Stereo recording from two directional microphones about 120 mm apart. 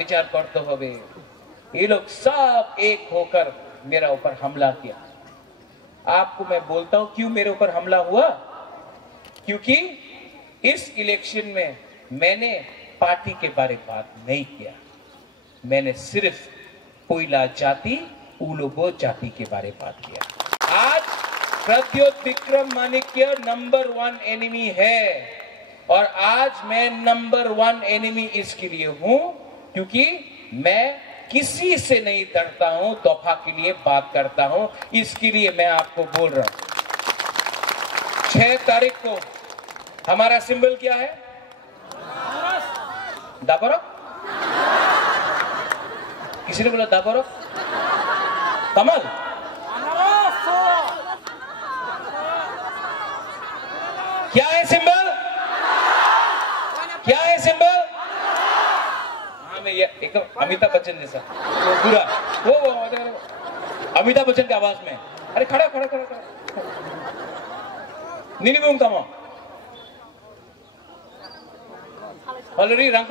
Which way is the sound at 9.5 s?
30° left (ahead or behind).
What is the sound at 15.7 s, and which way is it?
A man's voice, 30° left (ahead or behind).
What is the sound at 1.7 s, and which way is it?
A man's voice, 35° left (ahead or behind).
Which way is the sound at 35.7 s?
45° right (ahead or behind).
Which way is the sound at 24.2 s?
30° left (ahead or behind).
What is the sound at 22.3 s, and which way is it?
Speech, 45° right (ahead or behind).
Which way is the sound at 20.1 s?
40° right (ahead or behind).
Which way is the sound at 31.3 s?
30° left (ahead or behind).